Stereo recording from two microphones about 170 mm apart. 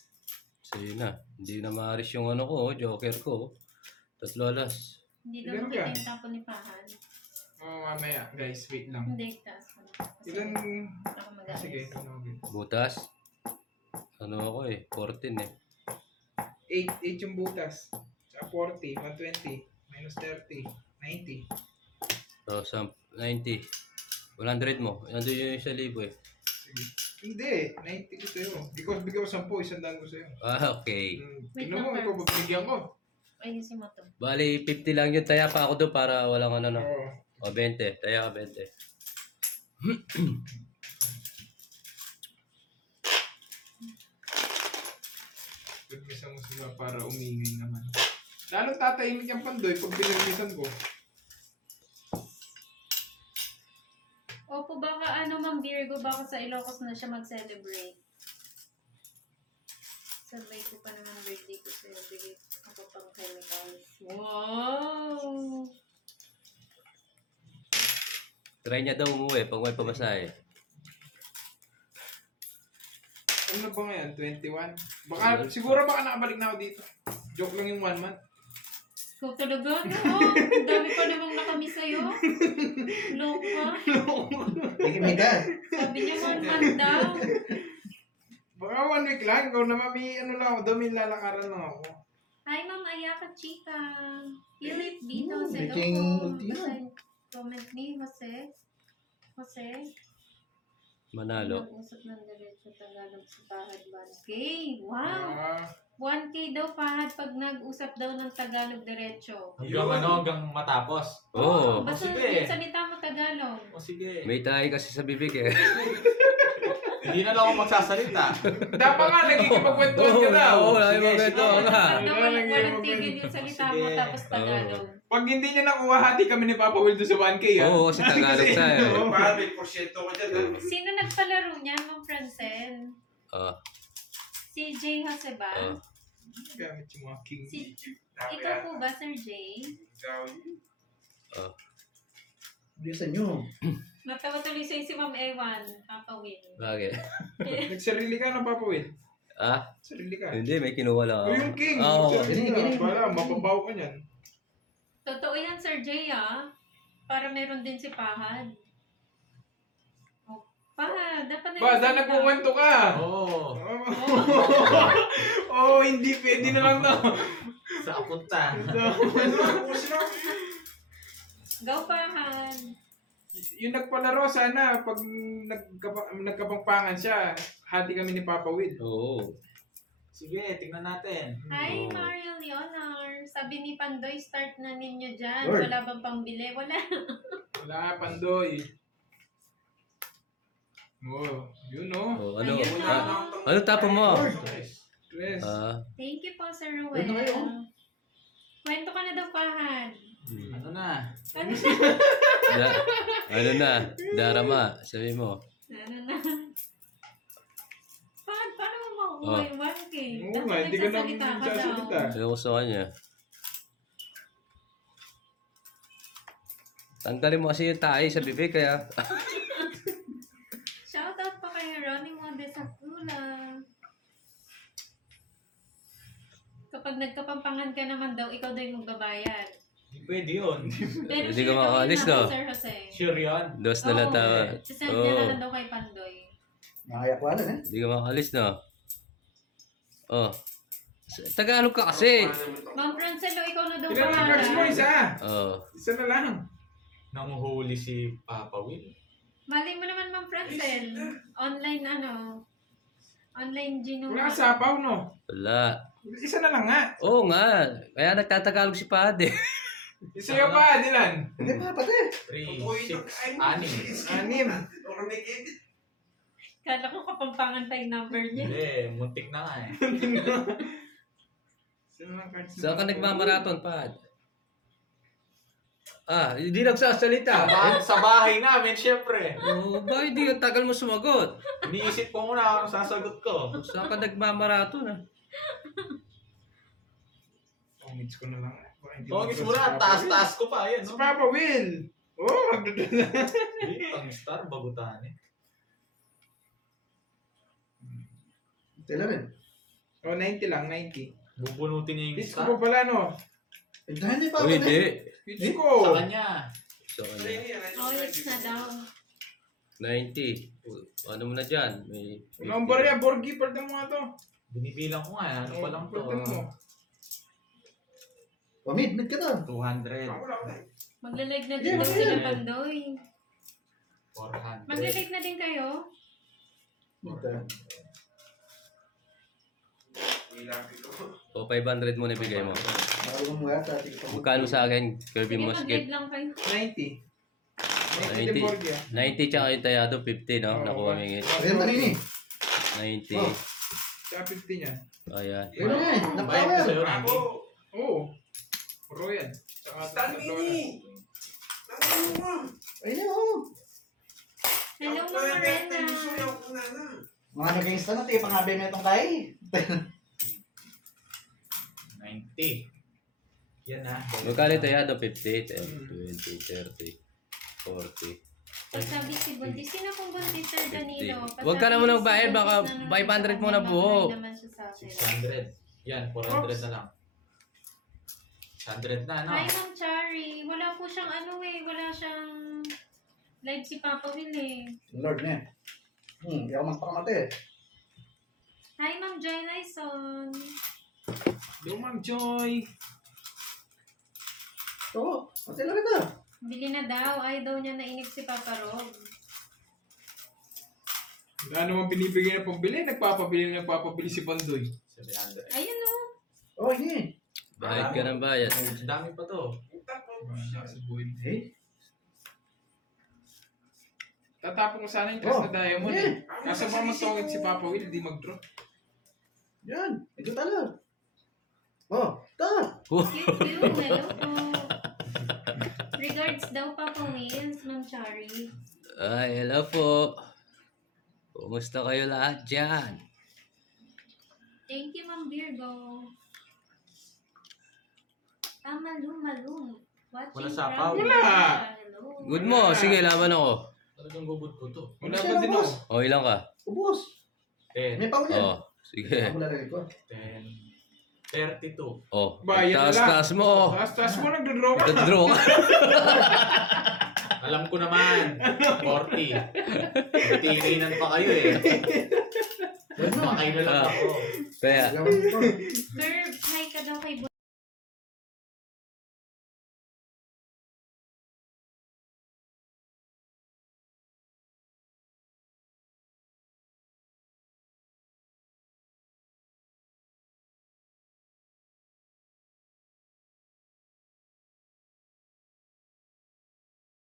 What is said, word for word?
Sige na. Hindi na maaris yung ano ko, joker ko. Tatlo alas. Hindi daw makita yung tapo ni Fahad. Oh, mamaya. Guys, wait lang. Hindi, taas ko na. Ilan? Ako mag-alis. Sige, butas? Ano ako eh, fourteen eh. eight, eight yung butas. Tsaka forty, one twenty, minus thirty, ninety. So, some, ninety. one hundred mo. Nandun yung isa libo eh. Sige. Hindi, ninety ko sa'yo. Because bigyan ko sampu, isang daan ko sa'yo. Ah, okay. Hmm. Tignan mo, ikaw babigyan ko. Ayusin mo to. Bali, fifty lang yun. Taya pa ako doon para walang ano na. Oh. O, twenty. Taya ka, twenty. Pagmisan mo sila para umingay naman. Lalong tatahimik ang Pandoy pag pinagmisan ko. Opo, baka ano, Ma'am Virgo, baka sa Ilocos na siya mag-celebrate. Celebrate ko pa naman birthday ko sa'yo. Bigay ako pang chemicals. Wow! Try niya daw umuwi pag may pamasahe. Ano ba ngayon? twenty-one? Baka, siguro baka nakabalik na ako dito. Joke lang yung one month. Ikaw talaga? No? Ang dami pa namang nakami sa'yo. Loka. Loka. Sabi niya one month daw. Baka one week lang. Ikaw naman may ano lang ako. Doon lalakaran lang ako. Hi, Ma'am Ayaka Chica. Philip Vito. Hello po. Comment ni Jose. Jose. Manalo. Nag-usap ng diretso Tagalog si Fahad one K. Wow! one K daw Fahad pag nag-usap daw ng Tagalog diretso. Hanggang ano, hanggang matapos. Oo. Oh. Basta yung salita mo Tagalog. O sige. May tayo kasi sa bibig eh. Hindi na lang ako magsasalita. Dapat nga, nagkikipagkwentuhan ka daw. Oo, nagkikipagkwentuhan ka. Walang tigil yung salita mo tapos Tagalog. Pag hindi niya nakuha, hati kami ni Papa Will doon sa one K, ha? Oo, kasi Tagalog tayo. Parang may porsyento ko dyan. Sino nagpalaro niya, Ma'am Francen? Ah. Si Jay Jose ba? Ah. Gamit yung mga king. Si, ikaw po ba, Sir Jay? Ah. Bilisan nyo. Natawa tuloy sa'yo si Ma'am Ewan, Papa Will. Bakit? Nagsarili ka na, Papa Will? Ah? Sarili ka? Hindi, may kinuha lang. O yung king. Oo. Sarili ka. Para, mapabaw ka niyan. Totoo yan, Sir Jay, ah. Para meron din si Fahad. Oh, Fahad, dapat na yun. Ba, nagkukwento ka. Oo. Oo, hindi pwede na lang to. Sa punta. Go, Fahad. Yung nagpalaro, sana, pag nagkapangpangan siya, hati kami ni Papa Will. Oo. Sige, tingnan natin. Hi, Mario Leonard. Sabi ni Pandoy, start na ninyo dyan. Lord. Wala bang pambili? Wala. Wala, Pandoy. Oh, yun o. Oh, ano? Ayun, ano? Ano tapo mo? Stress. Ah. Thank you po, Sir Ruel. Ano kwento ka na daw, Fahad. Hmm. Ano na? Ano na? da, ano na? Darama, sabi mo. Ano na? Fahad, paano mo makukuha yung one K? Oo nga, hindi ka na magsasalita. Sabi ko sa kanya. Tanggalin mo kasi yung tayo sa bibig, kaya... Shoutout pa kay Ronnie Monde sa Kula. Kapag nagkapampangan ka naman daw, ikaw daw yung magbabayad. Pwede yun. Pero hindi ka makakalis, no? Sir Jose. Sure yun. Dos na lang tawa. Sisend niya na lang daw kay Pandoy. Nakayakwalan, eh? Hindi ka makakalis, no? Oh. Tagalog ka kasi. Ma'am Francelo, ikaw na daw pa. Ilan ang cards mo, isa? Oo. Isa na lang. Nanguhuli si Papa Will. Mali mo naman, Ma'am Francel. Online ano. Online gino. Wala sabaw, no? Wala. Isa na lang nga. Oo nga. Kaya nagtatagalog si Pade. Isa yung Pade lan. Hindi pa, Pade. three, six, anim. Anim. Kala ko kapampangan tayo number niya. Hindi, muntik na nga eh. Saan ka nagmamaraton, Pad? Ah, hindi nagsasalita. Sa, bah sa bahay namin, syempre. Oo, oh, bakit di ang tagal mo sumagot? Iniisip ko muna kung sasagot ko. Saan ka nagmamaraton, ah? Pongits ko na lang. Pongits mo na, taas-taas ko pa, yan. No? Si Papa Will. Oh, magdadala. Ang star, bagutan eh. Tila rin. Oh, ninety lang, ninety. Bubunutin niya yung Pitch star. Pitch ko pa pala, no? Hindi pa. Oh, hindi. Pitch ko. Sa kanya. Sa kanya. Oh, it's na daw. ninety. Ano mo na dyan? May... Number yan, Borgie, pwede mo nga to. Binibilang ko nga, ano pa lang to. Pwede mo. Pamid, mid ka na. two hundred. Maglalag na din yeah, sila Pandoy. four hundred. Maglalag na din kayo? O, five hundred mo na bigay mo. Magkano sa akin, Kirby Mosquet? ninety. ninety. ninety tsaka yung tayado, fifty, no? Nakuha mo yung ninety. Tsaka fifty niya. Ayan. Nabayad ko sa'yo, ninety. Oo. Puro yan. Stan Mini! Nangin mo! Ayun mo! Hello mo, Marena! Mga nag-insta na, tiga pangabi mo itong kay. ninety. Yan na. Magkali tayo, fifty, ten, twenty, thirty, forty. Pagsabi si Buntis, sino pong Buntis, Sir Danilo? Huwag ka naman magbayad, baka five hundred mo na buo. six hundred. Yan, four hundred na lang. six hundred na, no? Hi, Ma'am Chari. Wala po siyang ano eh, wala siyang live si Papa Will eh. Lord na. Hmm, hindi ako magpakamate eh. Hi, Ma'am Joy Lyson. Hello, Ma'am Joy. Oo, pati lang ito. Bili na daw. Ay daw niya nainip si Papa Rob. Wala naman binibigay na pambili. Nagpapabili na nagpapabili si Pandoy. seven hundred. Ayun o. Oh, hindi. Bayad ka ng bayad. Dami pa to. Eh? Tatapon ko sana yung class oh, na diamond yeah. eh. Nasa pa mag-tongit si Papa Will, hindi mag-draw. Yan, ito tala. Oh, ta! Cute you, hello po. Regards daw Papa Will, Ma'am Chari. Ay, hello po. Kumusta kayo lahat dyan? Thank you, Ma'am Virgo. Ah, malum, malum. Wala sapaw. Wala! Good mo, sige, laban ako. Talagang gubot ko to. Wala pa din ako. O, ilang ka? Ubus. ten. May pa mo yan. O, sige. ten. thirty-two. O, taas-taas mo. Taas-taas mo, nagdodraw ka. Nagdodraw ka. Alam ko naman. forty. Tinginan pa kayo eh. Makay na lang ako. Kaya. Sir, hi ka daw kay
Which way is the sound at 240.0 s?
90° left.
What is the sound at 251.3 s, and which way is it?
A woman's voice, 40° right (ahead or behind).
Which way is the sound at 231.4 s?
85° left.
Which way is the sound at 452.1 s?
75° left (ahead or behind).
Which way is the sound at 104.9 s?
40° right (ahead or behind).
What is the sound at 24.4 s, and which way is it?
Speech, 85° left.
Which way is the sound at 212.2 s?
70° left (ahead or behind).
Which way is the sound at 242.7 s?
40° right (ahead or behind).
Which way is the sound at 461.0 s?
20° right (ahead or behind).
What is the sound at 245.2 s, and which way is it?
Speech, 90° left.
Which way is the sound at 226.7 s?
40° right (ahead or behind).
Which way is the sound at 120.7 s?
90° left.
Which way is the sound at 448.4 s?
80° left.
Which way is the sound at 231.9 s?
90° left.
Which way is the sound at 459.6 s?
75° left (ahead or behind).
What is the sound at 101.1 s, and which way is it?
Speech, 80° left.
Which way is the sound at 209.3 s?
90° left.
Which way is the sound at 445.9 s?
75° left (ahead or behind).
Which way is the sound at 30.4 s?
75° left (ahead or behind).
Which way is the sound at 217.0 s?
70° left (ahead or behind).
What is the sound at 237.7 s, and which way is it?
Speech, 80° left.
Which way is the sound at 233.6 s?
90° left.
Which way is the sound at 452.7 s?
90° left.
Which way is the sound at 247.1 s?
25° right (ahead or behind).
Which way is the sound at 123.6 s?
25° right (ahead or behind).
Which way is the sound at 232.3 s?
35° right (ahead or behind).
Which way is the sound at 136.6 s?
45° right (ahead or behind).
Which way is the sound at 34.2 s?
70° left (ahead or behind).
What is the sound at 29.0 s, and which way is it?
Speech, 50° right (ahead or behind).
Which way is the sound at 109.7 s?
30° right (ahead or behind).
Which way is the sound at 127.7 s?
90° left.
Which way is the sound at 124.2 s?
40° right (ahead or behind).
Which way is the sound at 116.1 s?
45° right (ahead or behind).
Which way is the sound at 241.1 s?
75° left (ahead or behind).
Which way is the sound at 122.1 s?
40° right (ahead or behind).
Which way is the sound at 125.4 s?
50° right (ahead or behind).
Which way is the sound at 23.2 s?
75° left (ahead or behind).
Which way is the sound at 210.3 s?
40° right (ahead or behind).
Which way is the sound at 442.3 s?
90° left.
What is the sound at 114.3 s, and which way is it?
Speech, 70° left (ahead or behind).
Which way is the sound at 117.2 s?
25° right (ahead or behind).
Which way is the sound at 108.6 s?
45° right (ahead or behind).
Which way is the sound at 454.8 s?
75° left (ahead or behind).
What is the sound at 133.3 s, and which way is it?
Speech, 90° left.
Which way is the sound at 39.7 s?
80° left.